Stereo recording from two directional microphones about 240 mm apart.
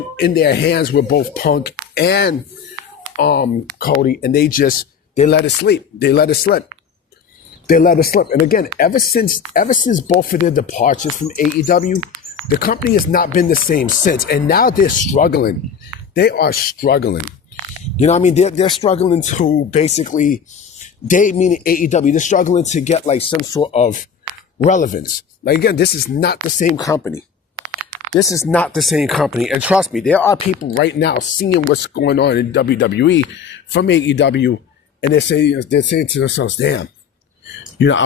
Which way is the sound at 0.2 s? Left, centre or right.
Left.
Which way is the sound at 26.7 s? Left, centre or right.
Centre.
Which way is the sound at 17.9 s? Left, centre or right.
Left.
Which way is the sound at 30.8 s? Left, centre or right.
Left.